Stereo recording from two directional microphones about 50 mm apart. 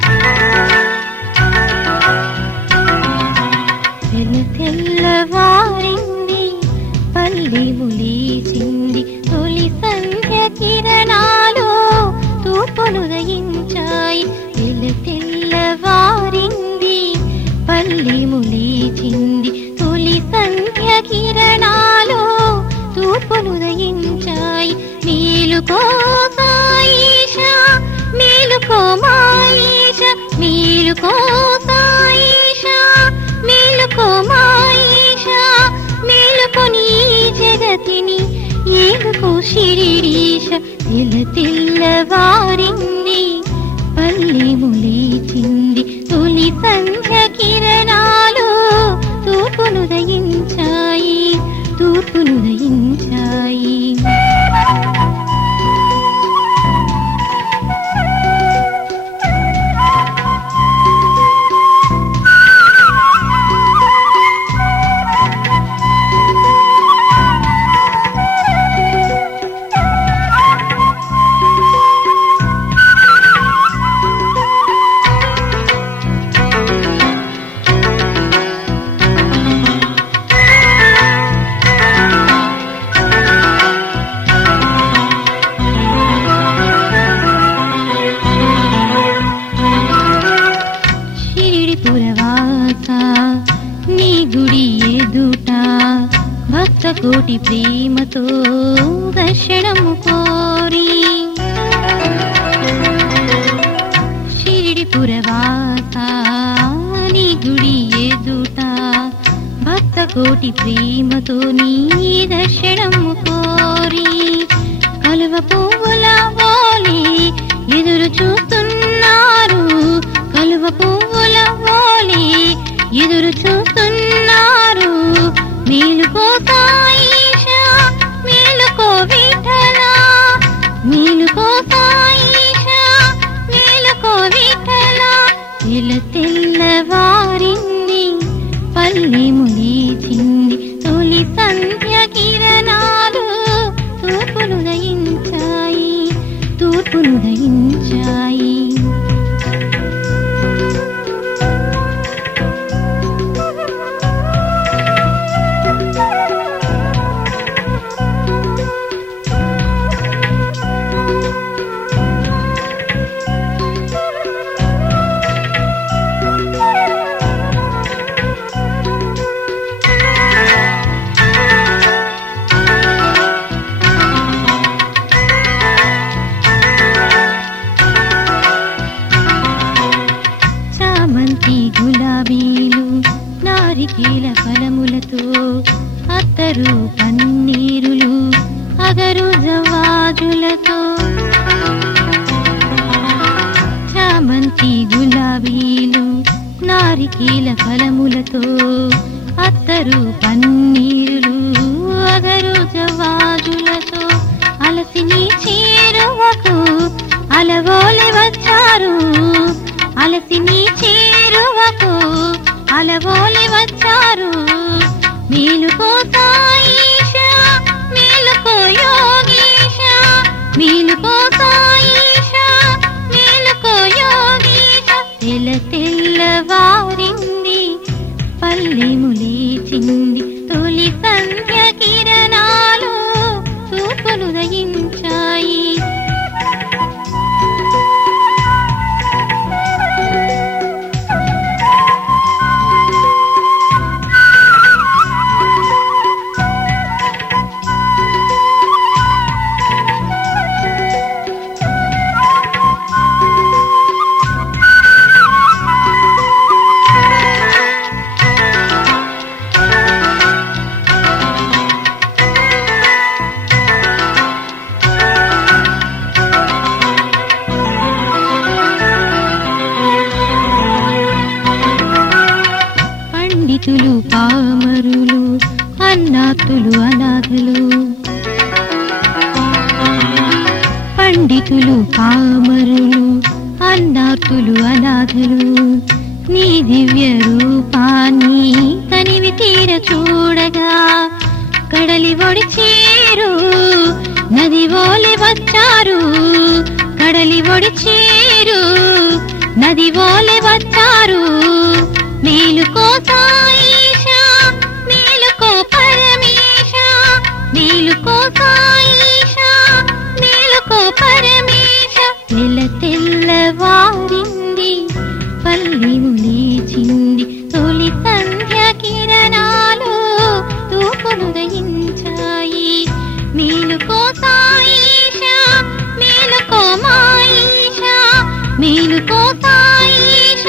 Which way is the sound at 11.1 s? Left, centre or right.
Left.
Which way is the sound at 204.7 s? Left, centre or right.
Left.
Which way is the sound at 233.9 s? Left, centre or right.
Left.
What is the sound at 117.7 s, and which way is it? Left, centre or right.
Music, left.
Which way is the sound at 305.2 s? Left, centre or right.
Left.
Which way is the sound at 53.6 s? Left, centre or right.
Left.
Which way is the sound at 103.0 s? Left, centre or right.
Centre.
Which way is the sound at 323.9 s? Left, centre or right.
Left.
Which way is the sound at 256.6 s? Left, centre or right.
Left.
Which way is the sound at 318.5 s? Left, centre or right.
Left.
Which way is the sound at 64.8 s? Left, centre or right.
Left.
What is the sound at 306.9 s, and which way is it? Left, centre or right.
Music, left.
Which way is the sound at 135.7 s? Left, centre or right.
Left.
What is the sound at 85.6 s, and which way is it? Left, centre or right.
Music, left.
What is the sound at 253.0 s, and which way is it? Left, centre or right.
Music, left.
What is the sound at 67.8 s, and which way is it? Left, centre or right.
Music, left.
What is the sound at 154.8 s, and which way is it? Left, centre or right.
Music, left.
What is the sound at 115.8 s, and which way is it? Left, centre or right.
Music, left.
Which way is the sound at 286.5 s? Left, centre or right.
Left.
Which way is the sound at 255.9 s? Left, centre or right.
Left.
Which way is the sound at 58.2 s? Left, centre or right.
Left.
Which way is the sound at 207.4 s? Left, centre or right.
Left.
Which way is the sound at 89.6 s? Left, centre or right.
Left.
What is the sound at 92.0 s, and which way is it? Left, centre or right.
Music of bollywood, left.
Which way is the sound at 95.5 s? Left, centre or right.
Left.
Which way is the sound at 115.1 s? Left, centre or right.
Left.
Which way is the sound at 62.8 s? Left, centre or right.
Left.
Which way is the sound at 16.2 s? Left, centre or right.
Left.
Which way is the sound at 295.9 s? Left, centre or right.
Left.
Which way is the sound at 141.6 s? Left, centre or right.
Left.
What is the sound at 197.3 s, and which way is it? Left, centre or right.
Speech, left.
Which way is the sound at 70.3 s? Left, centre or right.
Left.